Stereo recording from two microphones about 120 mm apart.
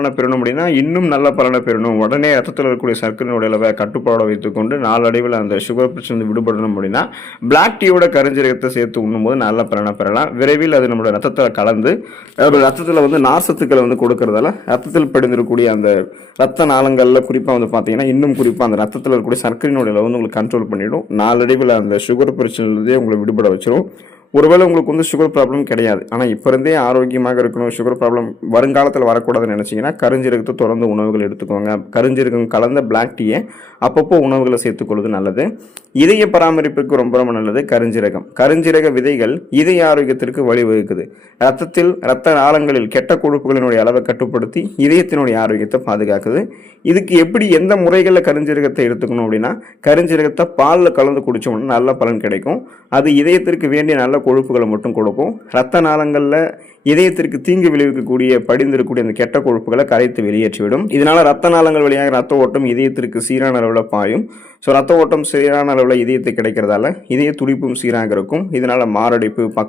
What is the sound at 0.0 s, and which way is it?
A man's voice, 20° left (ahead or behind).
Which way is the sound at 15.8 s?
65° left (ahead or behind).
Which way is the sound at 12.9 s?
15° left (ahead or behind).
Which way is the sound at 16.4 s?
35° left (ahead or behind).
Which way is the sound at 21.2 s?
45° left (ahead or behind).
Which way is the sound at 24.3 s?
20° left (ahead or behind).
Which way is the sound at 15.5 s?
45° left (ahead or behind).